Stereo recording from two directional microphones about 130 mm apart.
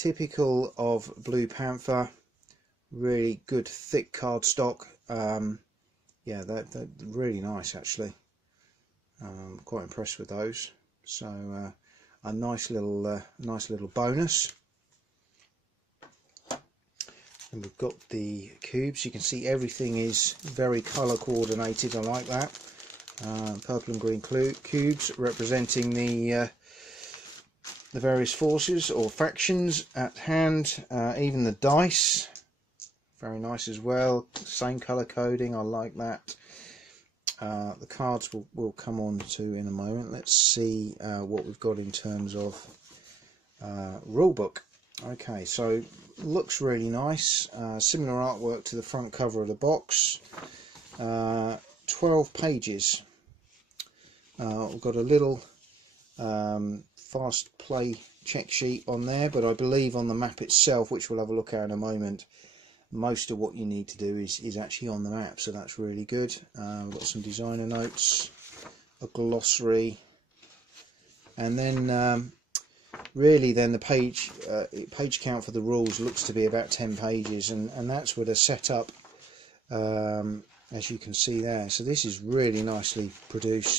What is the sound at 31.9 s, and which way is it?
Speech, centre (ahead or behind).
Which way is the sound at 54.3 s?
50° right (ahead or behind).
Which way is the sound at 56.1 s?
40° right (ahead or behind).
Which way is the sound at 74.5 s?
40° right (ahead or behind).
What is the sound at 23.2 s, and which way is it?
Speech, 20° right (ahead or behind).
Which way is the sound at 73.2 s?
40° right (ahead or behind).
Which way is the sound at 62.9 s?
30° right (ahead or behind).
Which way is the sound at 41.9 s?
35° right (ahead or behind).